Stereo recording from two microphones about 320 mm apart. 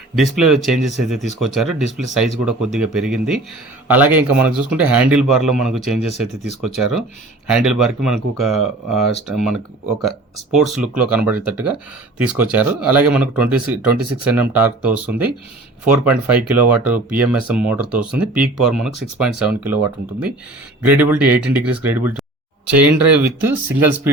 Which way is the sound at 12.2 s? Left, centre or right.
Centre.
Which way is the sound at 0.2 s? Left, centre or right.
Centre.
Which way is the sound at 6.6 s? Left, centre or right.
Right.